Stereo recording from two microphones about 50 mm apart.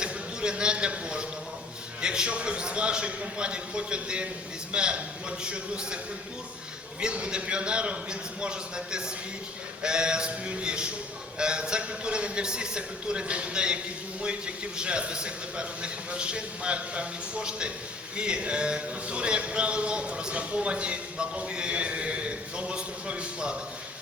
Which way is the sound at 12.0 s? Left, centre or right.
Right.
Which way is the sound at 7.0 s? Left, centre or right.
Centre.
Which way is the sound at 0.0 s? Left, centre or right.
Centre.